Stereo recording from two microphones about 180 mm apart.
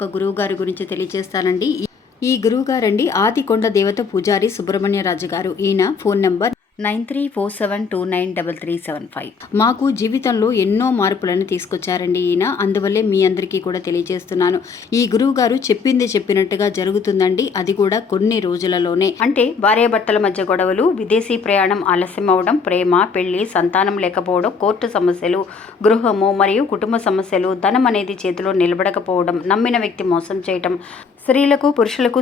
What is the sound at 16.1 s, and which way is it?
A woman's voice, 15° left (ahead or behind).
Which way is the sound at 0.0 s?
10° left (ahead or behind).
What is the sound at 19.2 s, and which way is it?
A woman's voice, 10° left (ahead or behind).